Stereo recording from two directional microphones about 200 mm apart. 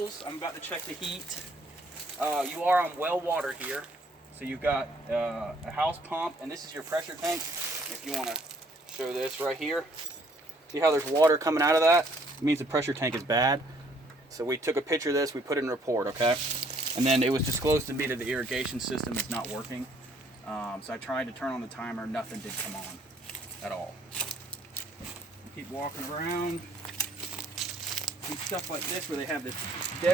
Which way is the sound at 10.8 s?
15° right (ahead or behind).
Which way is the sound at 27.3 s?
Centre (ahead or behind).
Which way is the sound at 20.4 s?
5° left (ahead or behind).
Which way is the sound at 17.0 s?
30° right (ahead or behind).